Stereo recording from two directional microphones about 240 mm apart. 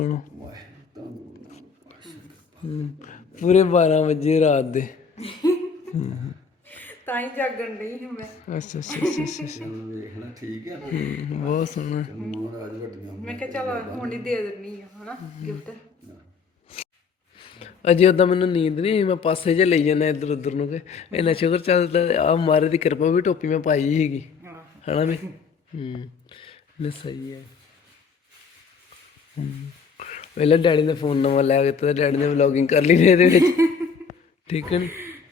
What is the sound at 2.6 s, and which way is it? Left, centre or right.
A man's voice, left.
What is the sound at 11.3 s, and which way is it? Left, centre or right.
A woman's voice, left.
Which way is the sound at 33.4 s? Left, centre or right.
Centre.